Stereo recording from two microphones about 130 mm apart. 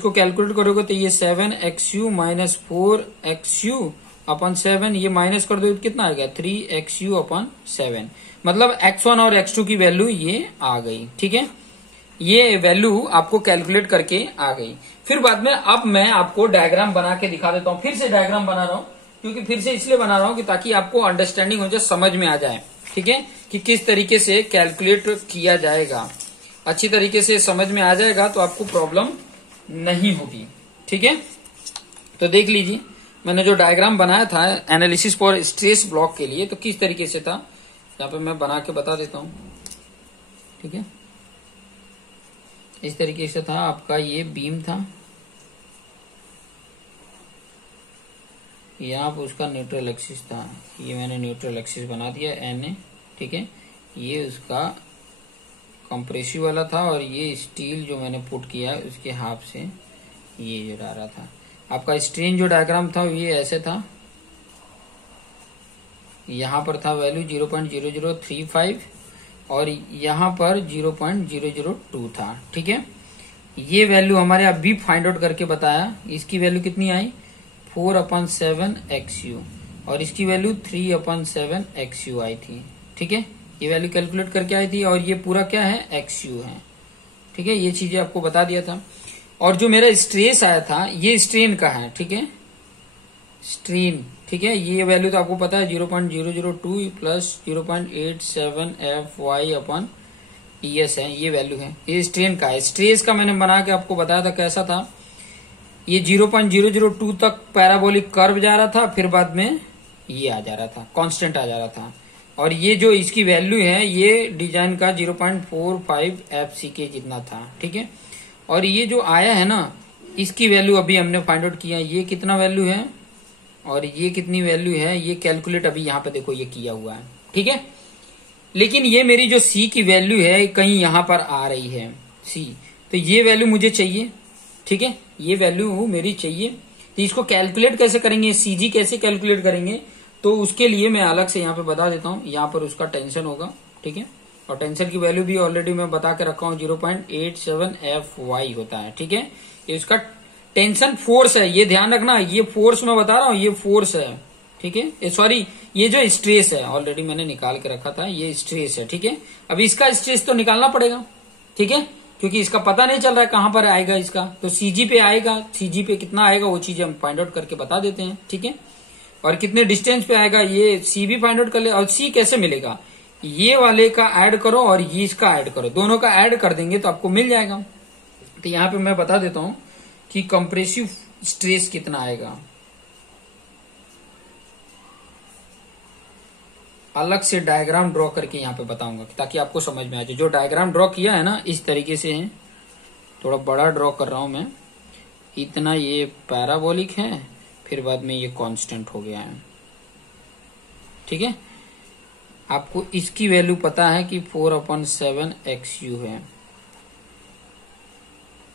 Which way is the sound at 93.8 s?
65° left (ahead or behind).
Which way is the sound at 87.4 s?
70° left (ahead or behind).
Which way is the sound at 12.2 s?
55° left (ahead or behind).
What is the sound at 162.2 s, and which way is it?
Speech, 50° left (ahead or behind).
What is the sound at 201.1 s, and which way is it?
A man's voice, 55° left (ahead or behind).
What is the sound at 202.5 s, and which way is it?
Speech, 70° left (ahead or behind).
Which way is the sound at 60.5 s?
55° left (ahead or behind).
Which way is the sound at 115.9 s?
55° left (ahead or behind).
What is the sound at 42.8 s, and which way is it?
Speech, 60° left (ahead or behind).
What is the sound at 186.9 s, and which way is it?
A man's voice, 60° left (ahead or behind).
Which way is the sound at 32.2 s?
50° left (ahead or behind).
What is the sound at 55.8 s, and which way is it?
A man's voice, 60° left (ahead or behind).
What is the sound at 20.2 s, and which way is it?
Speech, 40° left (ahead or behind).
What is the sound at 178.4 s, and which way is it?
Speech, 65° left (ahead or behind).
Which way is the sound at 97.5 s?
55° left (ahead or behind).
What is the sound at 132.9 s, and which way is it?
A woman's voice, 65° left (ahead or behind).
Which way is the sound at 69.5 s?
65° left (ahead or behind).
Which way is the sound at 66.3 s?
60° left (ahead or behind).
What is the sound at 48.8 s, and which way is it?
A man's voice, 70° left (ahead or behind).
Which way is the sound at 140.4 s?
45° left (ahead or behind).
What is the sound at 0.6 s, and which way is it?
Speech, 65° left (ahead or behind).